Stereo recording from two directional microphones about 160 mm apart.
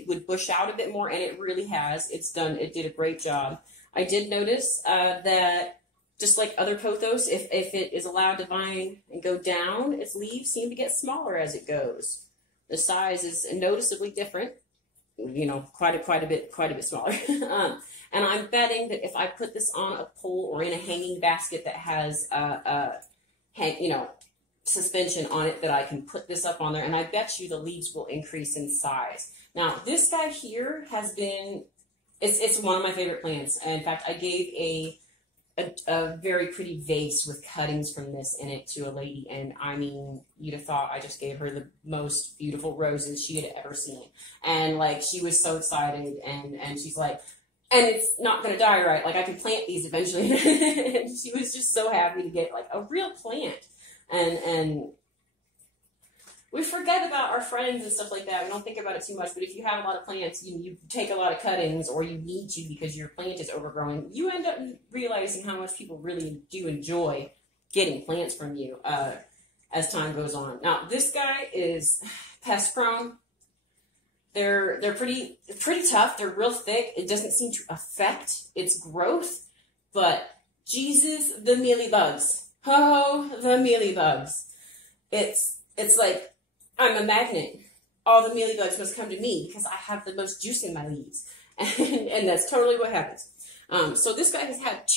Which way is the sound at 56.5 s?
40° left (ahead or behind).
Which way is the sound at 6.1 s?
60° left (ahead or behind).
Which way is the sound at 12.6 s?
55° left (ahead or behind).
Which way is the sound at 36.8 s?
40° left (ahead or behind).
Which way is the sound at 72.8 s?
40° left (ahead or behind).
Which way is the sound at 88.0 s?
35° left (ahead or behind).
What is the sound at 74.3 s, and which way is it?
Speech, 40° left (ahead or behind).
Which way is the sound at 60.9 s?
40° left (ahead or behind).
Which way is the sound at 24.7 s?
45° left (ahead or behind).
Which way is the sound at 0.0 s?
45° left (ahead or behind).